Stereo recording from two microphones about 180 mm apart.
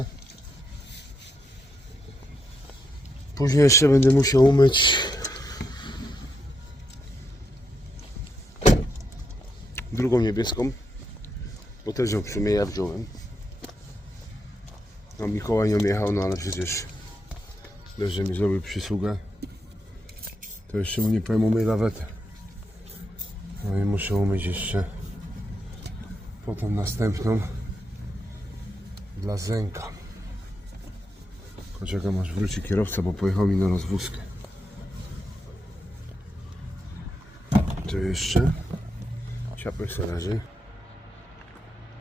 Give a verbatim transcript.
Później jeszcze będę musiał umyć drugą niebieską, bo też ją w sumie ja wziąłem. No Mikołaj nią jechał, no ale przecież też, że mi zrobił przysługę, to jeszcze mu nie powiem, umyj lawetę. No i muszę umyć jeszcze potem następną dla Zenka. Poczekam aż wróci kierowca, bo pojechał mi na rozwózkę. To jeszcze ciapek se leży.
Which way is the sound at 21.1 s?
Centre (ahead or behind).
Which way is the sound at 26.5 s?
10° right (ahead or behind).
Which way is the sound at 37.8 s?
Centre (ahead or behind).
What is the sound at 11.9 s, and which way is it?
Speech, 20° left (ahead or behind).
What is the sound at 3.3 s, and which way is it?
Speech, 20° left (ahead or behind).